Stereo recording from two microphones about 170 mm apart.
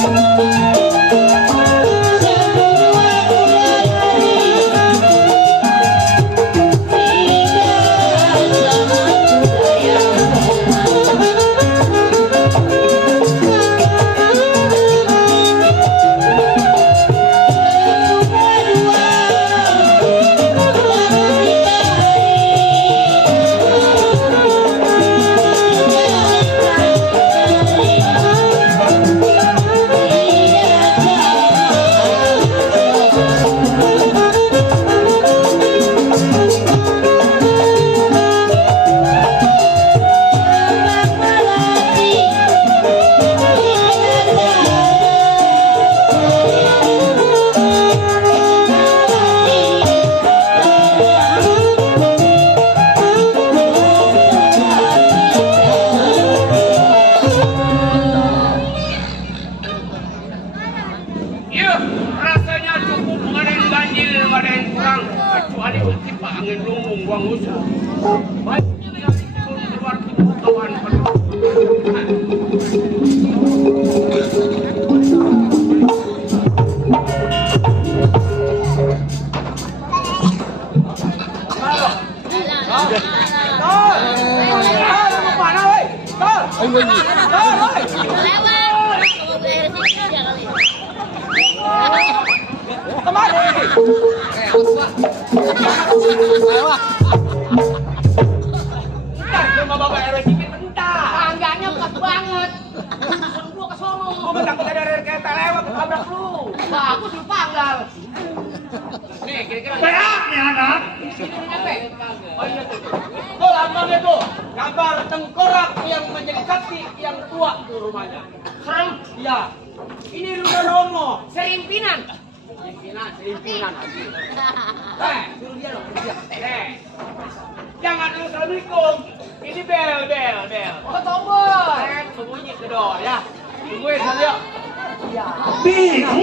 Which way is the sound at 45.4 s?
40° right (ahead or behind).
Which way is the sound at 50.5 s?
40° right (ahead or behind).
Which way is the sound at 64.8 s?
65° right (ahead or behind).